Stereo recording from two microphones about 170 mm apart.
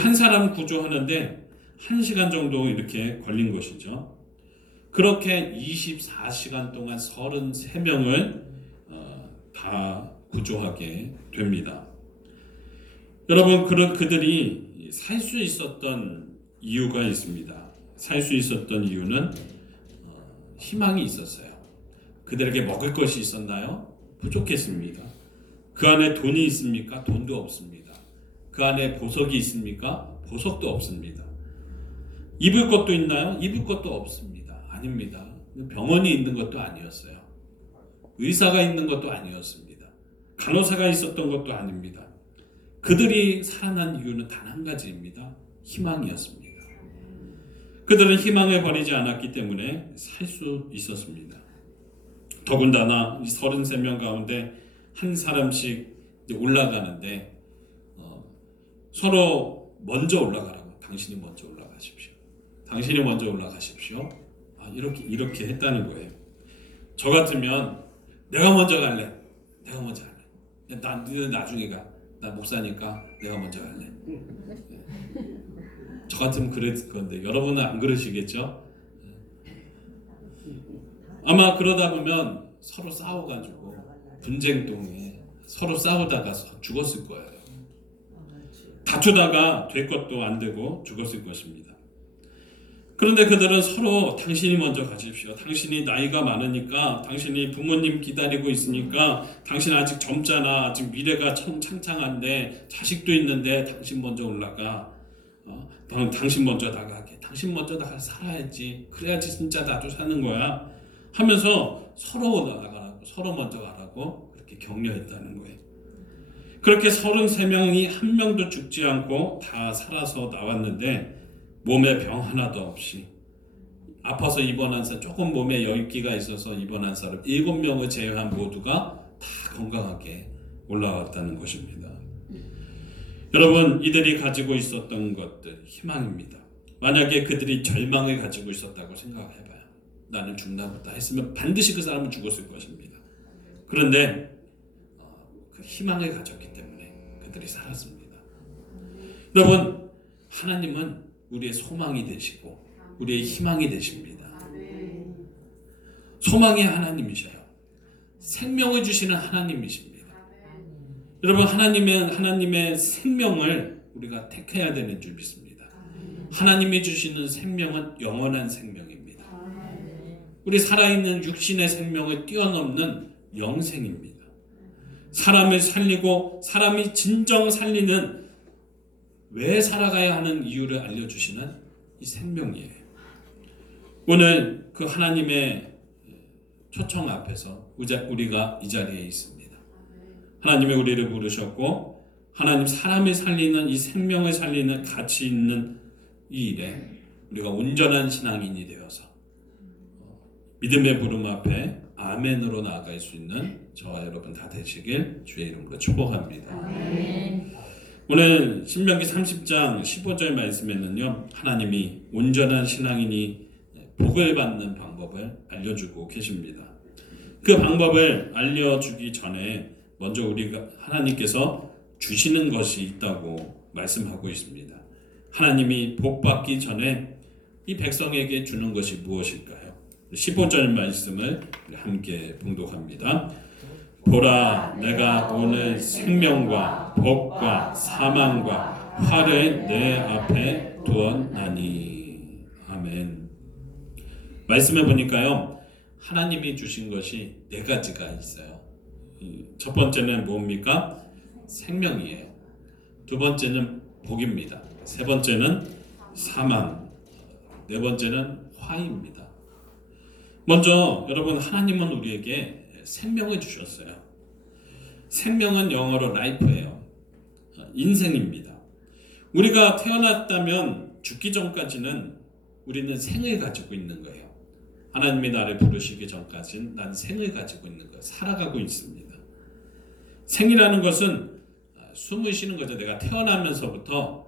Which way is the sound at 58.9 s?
55° left (ahead or behind).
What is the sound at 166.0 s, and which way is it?
A man's voice, 55° left (ahead or behind).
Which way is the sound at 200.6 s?
55° left (ahead or behind).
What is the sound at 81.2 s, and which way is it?
A man's voice, 50° left (ahead or behind).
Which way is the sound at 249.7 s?
55° left (ahead or behind).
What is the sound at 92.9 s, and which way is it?
A man's voice, 55° left (ahead or behind).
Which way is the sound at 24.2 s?
55° left (ahead or behind).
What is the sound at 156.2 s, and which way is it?
Speech, 55° left (ahead or behind).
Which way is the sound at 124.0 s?
55° left (ahead or behind).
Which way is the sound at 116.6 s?
55° left (ahead or behind).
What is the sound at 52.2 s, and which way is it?
A man's voice, 55° left (ahead or behind).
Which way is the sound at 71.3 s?
55° left (ahead or behind).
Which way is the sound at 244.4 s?
55° left (ahead or behind).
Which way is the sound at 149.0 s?
55° left (ahead or behind).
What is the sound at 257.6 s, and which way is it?
A man's voice, 55° left (ahead or behind).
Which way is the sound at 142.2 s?
55° left (ahead or behind).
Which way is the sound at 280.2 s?
55° left (ahead or behind).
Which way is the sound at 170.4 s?
55° left (ahead or behind).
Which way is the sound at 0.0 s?
55° left (ahead or behind).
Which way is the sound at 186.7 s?
55° left (ahead or behind).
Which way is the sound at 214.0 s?
55° left (ahead or behind).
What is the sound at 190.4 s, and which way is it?
A man's voice, 55° left (ahead or behind).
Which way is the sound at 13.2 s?
55° left (ahead or behind).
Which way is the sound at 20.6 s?
55° left (ahead or behind).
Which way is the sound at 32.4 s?
55° left (ahead or behind).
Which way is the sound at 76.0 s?
55° left (ahead or behind).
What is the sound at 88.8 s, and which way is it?
A man's voice, 55° left (ahead or behind).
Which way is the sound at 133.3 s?
55° left (ahead or behind).